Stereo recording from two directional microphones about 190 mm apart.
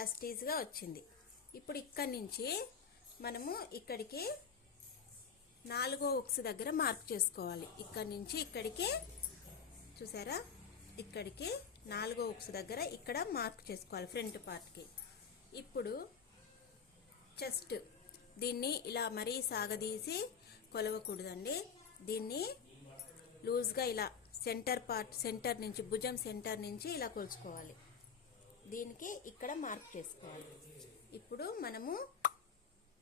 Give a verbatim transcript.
యాస్టీజ్గా వచ్చింది. ఇప్పుడు ఇక్కడి నుంచి మనము ఇక్కడికి నాలుగో ఉక్స్ దగ్గర మార్క్ చేసుకోవాలి. ఇక్కడి నుంచి ఇక్కడికి చూసారా, ఇక్కడికి నాలుగో ఉక్స్ దగ్గర ఇక్కడ మార్క్ చేసుకోవాలి ఫ్రంట్ పార్ట్కి. ఇప్పుడు చెస్ట్ దీన్ని ఇలా మరీ సాగదీసి కొలవకూడదండి. దీన్ని లూజ్గా ఇలా సెంటర్ పార్ట్ సెంటర్ నుంచి భుజం సెంటర్ నుంచి ఇలా కొలుచుకోవాలి. దీనికి ఇక్కడ మార్క్ చేసుకోవాలి. ఇప్పుడు మనము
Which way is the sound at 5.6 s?
60° left (ahead or behind).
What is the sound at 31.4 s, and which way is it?
A woman's voice, 55° left (ahead or behind).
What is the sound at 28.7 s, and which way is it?
A woman's voice, 45° left (ahead or behind).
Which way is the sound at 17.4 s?
55° left (ahead or behind).